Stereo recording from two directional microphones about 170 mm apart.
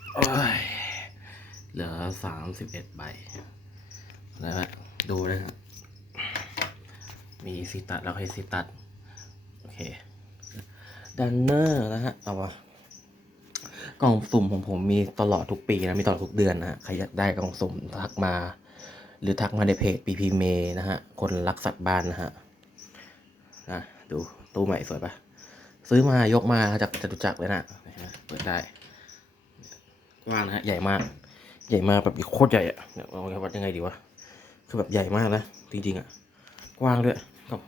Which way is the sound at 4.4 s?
45° left (ahead or behind).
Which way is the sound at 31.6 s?
15° left (ahead or behind).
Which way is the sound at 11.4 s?
10° right (ahead or behind).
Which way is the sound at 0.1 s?
15° left (ahead or behind).